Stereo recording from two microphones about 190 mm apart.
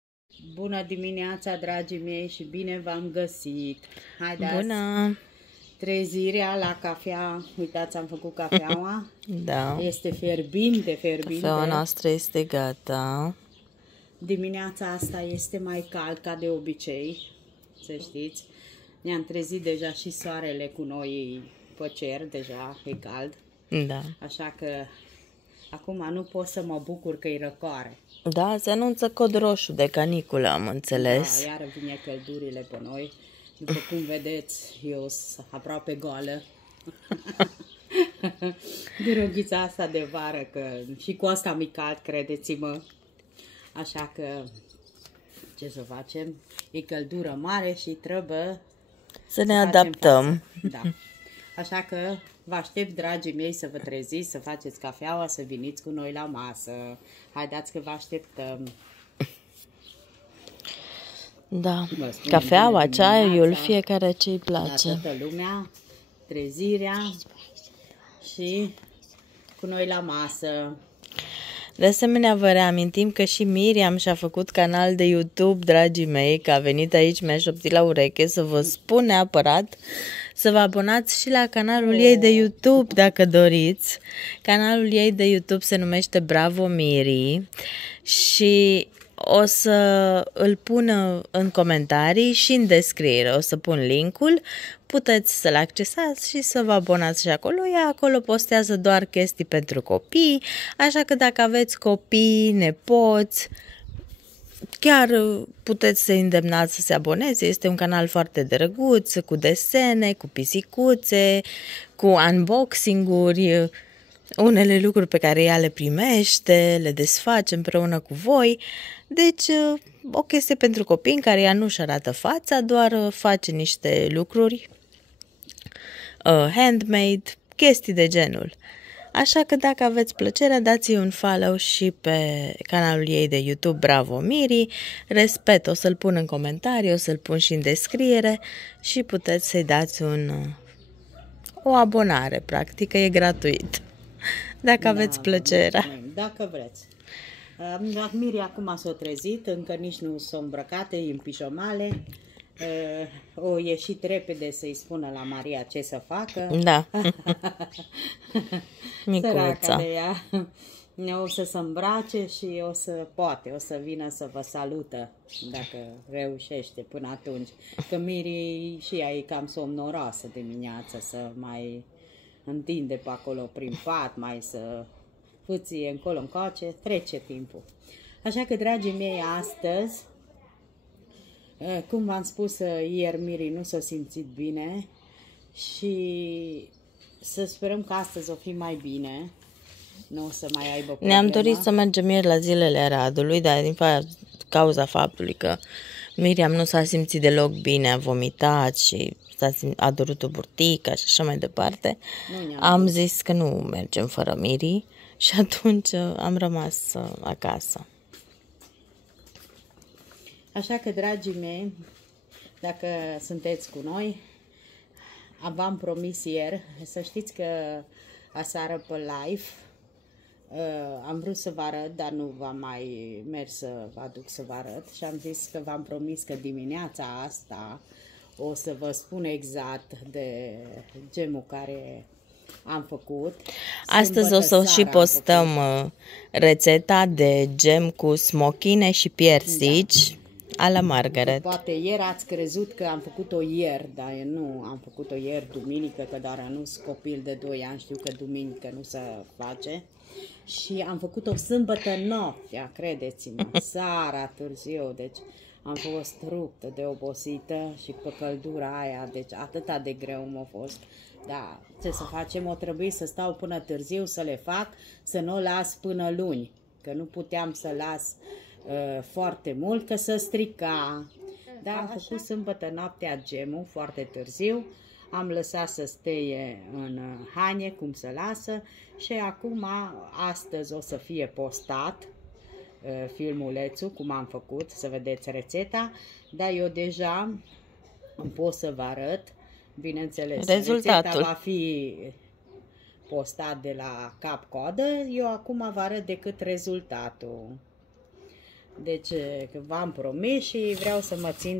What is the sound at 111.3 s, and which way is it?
Speech, centre (ahead or behind).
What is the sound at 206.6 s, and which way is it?
Speech, 15° left (ahead or behind).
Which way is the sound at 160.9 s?
30° right (ahead or behind).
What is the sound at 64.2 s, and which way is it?
Speech, 25° right (ahead or behind).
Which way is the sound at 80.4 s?
Centre (ahead or behind).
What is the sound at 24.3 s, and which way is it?
Speech, 25° right (ahead or behind).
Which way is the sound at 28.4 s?
30° left (ahead or behind).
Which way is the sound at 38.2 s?
25° right (ahead or behind).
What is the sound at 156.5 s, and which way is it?
Speech, centre (ahead or behind).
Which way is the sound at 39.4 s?
20° right (ahead or behind).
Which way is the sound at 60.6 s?
10° right (ahead or behind).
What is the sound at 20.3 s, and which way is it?
A woman's voice, 25° right (ahead or behind).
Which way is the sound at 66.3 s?
20° right (ahead or behind).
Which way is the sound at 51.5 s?
20° right (ahead or behind).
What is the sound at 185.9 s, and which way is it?
Speech, 15° right (ahead or behind).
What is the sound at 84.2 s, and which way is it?
Speech, 45° left (ahead or behind).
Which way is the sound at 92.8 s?
Centre (ahead or behind).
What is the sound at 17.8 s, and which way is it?
A woman's voice, 20° right (ahead or behind).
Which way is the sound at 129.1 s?
20° right (ahead or behind).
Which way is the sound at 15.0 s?
20° right (ahead or behind).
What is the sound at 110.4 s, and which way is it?
Speech, centre (ahead or behind).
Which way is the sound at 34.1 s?
25° right (ahead or behind).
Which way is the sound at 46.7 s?
20° right (ahead or behind).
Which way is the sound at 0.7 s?
15° right (ahead or behind).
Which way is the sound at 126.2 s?
Centre (ahead or behind).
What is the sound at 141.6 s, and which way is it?
Speech, 15° right (ahead or behind).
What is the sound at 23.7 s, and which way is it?
Speech, 5° right (ahead or behind).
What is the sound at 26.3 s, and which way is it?
Speech, 25° right (ahead or behind).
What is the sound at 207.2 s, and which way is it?
Speech, 35° left (ahead or behind).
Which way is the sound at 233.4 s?
5° right (ahead or behind).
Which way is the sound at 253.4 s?
10° right (ahead or behind).